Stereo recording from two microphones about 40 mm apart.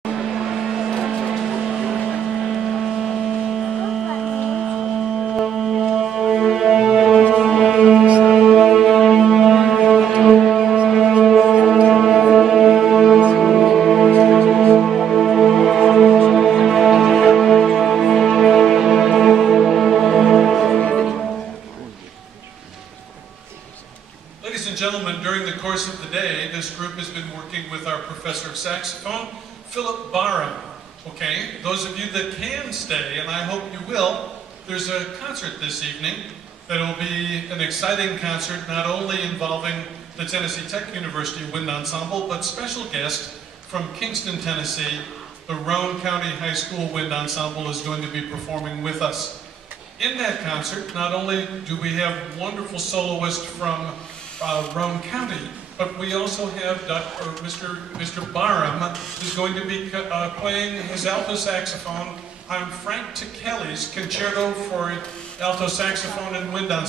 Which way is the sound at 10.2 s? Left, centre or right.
Centre.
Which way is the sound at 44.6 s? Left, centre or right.
Centre.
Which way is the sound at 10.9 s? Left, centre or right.
Centre.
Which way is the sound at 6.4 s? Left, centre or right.
Centre.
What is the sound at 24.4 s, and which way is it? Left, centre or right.
A man's voice, centre.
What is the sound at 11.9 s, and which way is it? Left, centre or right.
Music, centre.